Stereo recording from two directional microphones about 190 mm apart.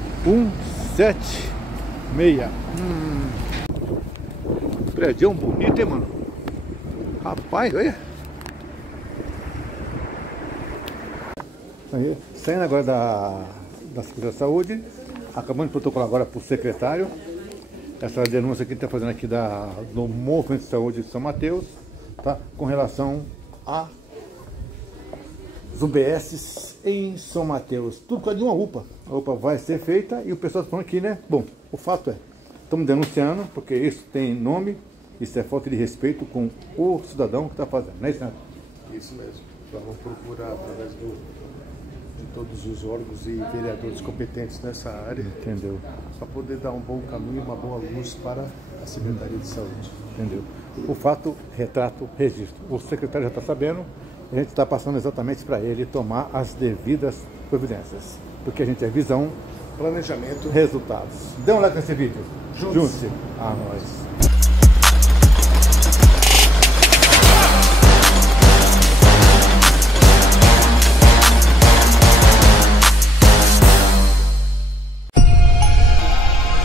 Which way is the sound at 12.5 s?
10° right (ahead or behind).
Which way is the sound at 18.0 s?
5° right (ahead or behind).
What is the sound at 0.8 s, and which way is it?
Speech, centre (ahead or behind).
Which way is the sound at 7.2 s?
Centre (ahead or behind).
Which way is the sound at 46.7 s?
10° left (ahead or behind).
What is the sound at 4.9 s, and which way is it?
Speech, centre (ahead or behind).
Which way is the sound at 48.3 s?
20° left (ahead or behind).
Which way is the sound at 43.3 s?
15° left (ahead or behind).